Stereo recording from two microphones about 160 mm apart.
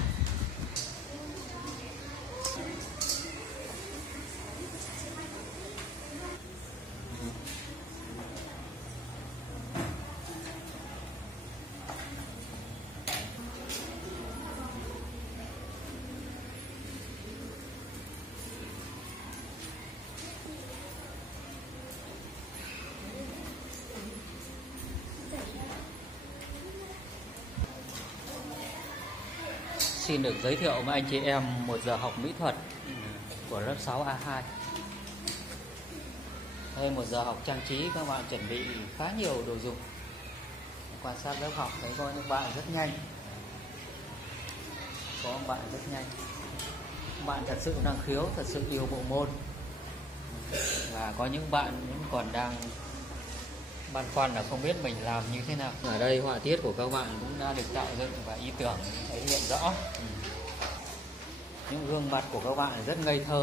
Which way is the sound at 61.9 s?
15° left (ahead or behind).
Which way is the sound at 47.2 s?
15° left (ahead or behind).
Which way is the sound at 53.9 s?
5° right (ahead or behind).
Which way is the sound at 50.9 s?
10° left (ahead or behind).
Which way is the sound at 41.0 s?
25° left (ahead or behind).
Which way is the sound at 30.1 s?
Centre (ahead or behind).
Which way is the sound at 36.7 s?
30° left (ahead or behind).